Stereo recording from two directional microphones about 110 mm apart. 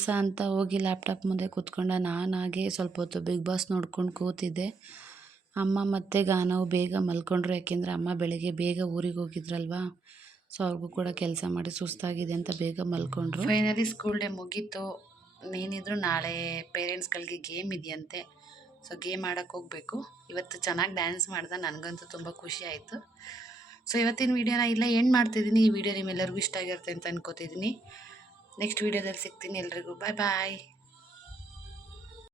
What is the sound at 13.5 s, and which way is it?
A woman's voice, 45° left (ahead or behind).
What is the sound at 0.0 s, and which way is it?
Speech, 10° right (ahead or behind).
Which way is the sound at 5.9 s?
15° right (ahead or behind).